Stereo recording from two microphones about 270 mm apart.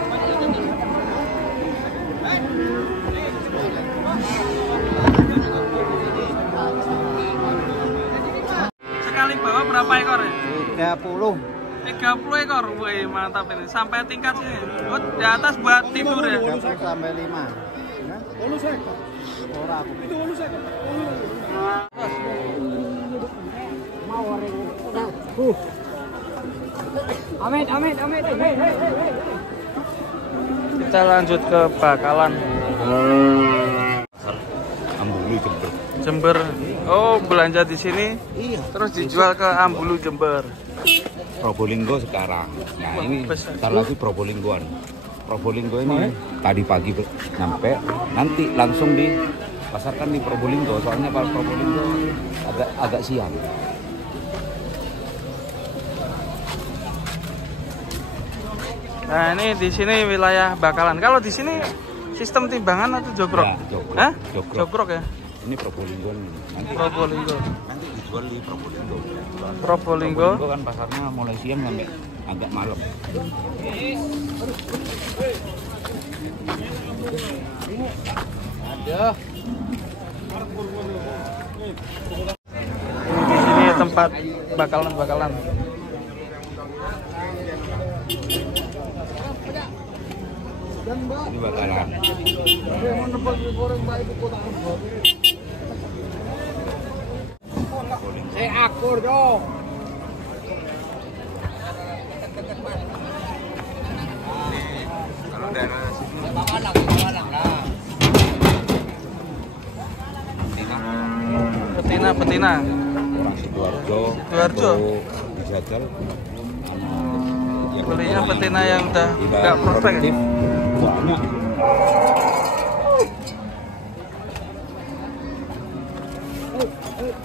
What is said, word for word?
Sekali bawa berapa ekor ya? tiga puluh. tiga puluh ekor, wih mantap ini. Sampai tingkat sini. Oh, di atas buat tidur ya? tiga puluh sampai lima. Orang. Itu mau orang. Uh. Amin, amin, amin. Hey, hey, hey. Kita lanjut ke Bakalan. Ambulu Jember. Jember. Oh, belanja di sini. Iya. Terus dijual ke Ambulu Jember. Probolinggo sekarang. Nah, wah, ini ntar lagi Probolinggoan. Probolinggo ini tadi pagi nyampe, nanti langsung dipasarkan di Probolinggo. Soalnya pas Probolinggo agak agak siang. Nah, ini di sini wilayah Bakalan. Kalau di sini sistem timbangan atau jogrok? Ya, jogrok. Hah? Jogrok. Jogrok ya? Ini Probolinggo. Nanti Probolinggo. Nanti dijual di Probolinggo. Probolinggo. Probolinggo kan pasarnya mulai siang sampai agak malam. Ada. Di sini tempat Bakalan-Bakalan. Ini Bakalan. Saya akur dong. Kalau daerah sini Bakalan, Bakalan lah. Betina, betina. Orang Sidoarjo. Sidoarjo. Dijajal. Belinya betina yang udah nggak prospek. Banyak.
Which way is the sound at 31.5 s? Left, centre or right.
Centre.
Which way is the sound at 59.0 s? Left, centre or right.
Centre.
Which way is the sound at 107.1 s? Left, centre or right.
Right.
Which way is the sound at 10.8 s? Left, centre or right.
Centre.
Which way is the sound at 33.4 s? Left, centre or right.
Right.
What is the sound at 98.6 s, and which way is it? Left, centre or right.
Speech, right.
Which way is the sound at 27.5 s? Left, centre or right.
Right.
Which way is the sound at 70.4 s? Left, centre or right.
Right.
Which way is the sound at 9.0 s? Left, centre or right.
Centre.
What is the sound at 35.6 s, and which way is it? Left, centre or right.
Music, centre.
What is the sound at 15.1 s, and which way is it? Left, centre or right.
A man's voice, centre.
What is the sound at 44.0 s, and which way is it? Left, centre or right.
Speech, right.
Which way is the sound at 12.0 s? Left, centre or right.
Centre.